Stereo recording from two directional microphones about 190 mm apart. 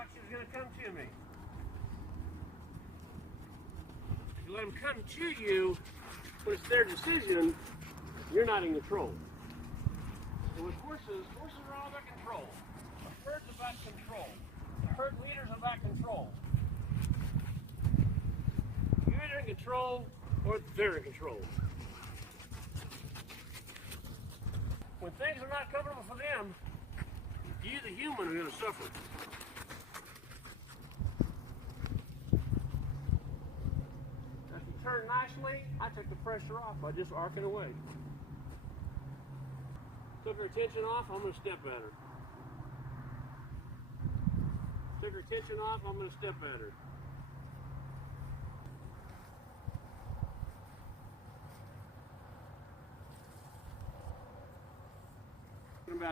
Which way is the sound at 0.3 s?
15° left (ahead or behind).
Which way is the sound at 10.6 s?
Centre (ahead or behind).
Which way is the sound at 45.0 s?
20° left (ahead or behind).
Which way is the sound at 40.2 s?
25° left (ahead or behind).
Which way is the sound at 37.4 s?
20° left (ahead or behind).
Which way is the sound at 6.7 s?
20° right (ahead or behind).